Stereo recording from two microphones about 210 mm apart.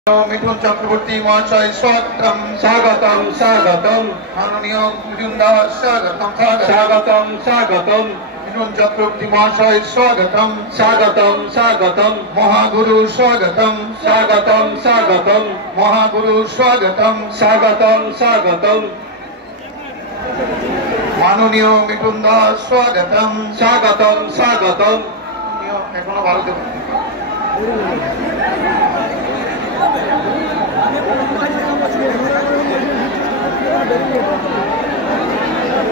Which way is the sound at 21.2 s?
55° right (ahead or behind).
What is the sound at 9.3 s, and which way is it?
Speech, 50° right (ahead or behind).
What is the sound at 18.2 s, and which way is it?
A man's voice, 50° right (ahead or behind).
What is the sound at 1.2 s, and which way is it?
Speech, 55° right (ahead or behind).